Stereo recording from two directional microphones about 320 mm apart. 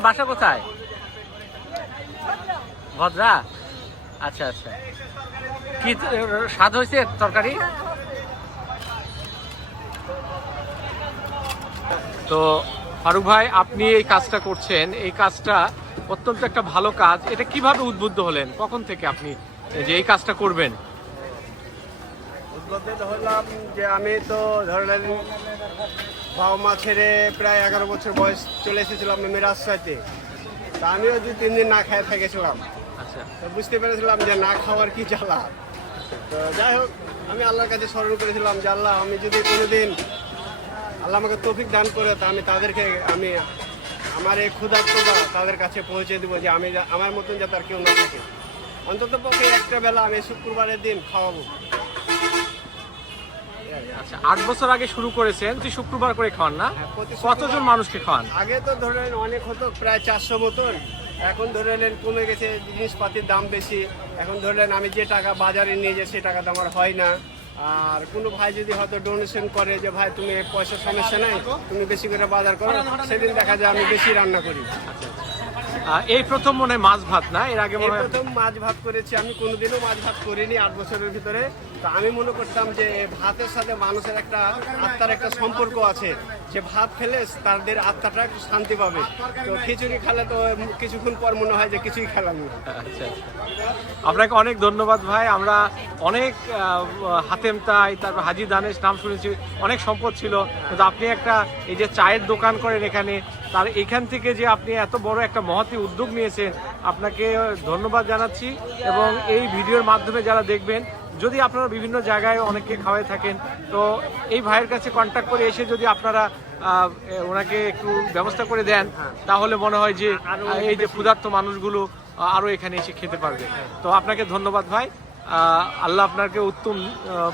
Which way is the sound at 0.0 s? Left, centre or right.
Centre.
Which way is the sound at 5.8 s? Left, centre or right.
Centre.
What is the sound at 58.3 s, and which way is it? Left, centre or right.
A man's voice, centre.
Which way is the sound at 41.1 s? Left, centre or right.
Centre.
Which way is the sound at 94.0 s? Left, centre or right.
Centre.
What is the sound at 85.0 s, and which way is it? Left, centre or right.
Speech, centre.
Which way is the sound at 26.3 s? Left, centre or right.
Centre.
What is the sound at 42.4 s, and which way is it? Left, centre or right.
A man's voice, centre.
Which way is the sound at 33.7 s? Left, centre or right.
Centre.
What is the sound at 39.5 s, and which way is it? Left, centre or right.
Speech, right.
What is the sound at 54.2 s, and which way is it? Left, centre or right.
Speech, centre.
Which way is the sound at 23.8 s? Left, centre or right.
Centre.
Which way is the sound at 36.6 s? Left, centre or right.
Centre.